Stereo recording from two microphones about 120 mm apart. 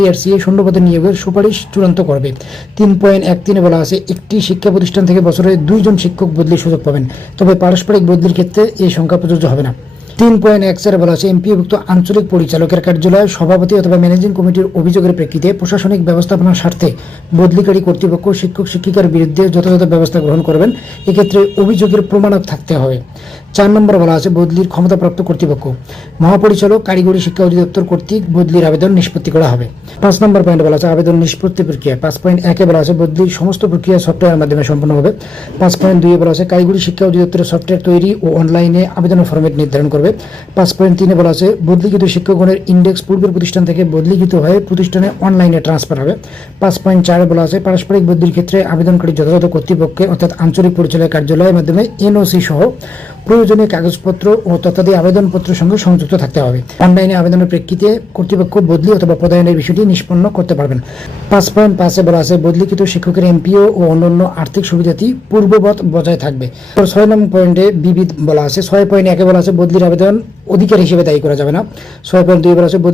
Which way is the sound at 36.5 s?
10° left (ahead or behind).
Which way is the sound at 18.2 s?
15° left (ahead or behind).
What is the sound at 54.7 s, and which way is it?
A man's voice, 20° left (ahead or behind).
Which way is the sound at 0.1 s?
10° left (ahead or behind).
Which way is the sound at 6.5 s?
20° left (ahead or behind).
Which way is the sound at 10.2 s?
5° left (ahead or behind).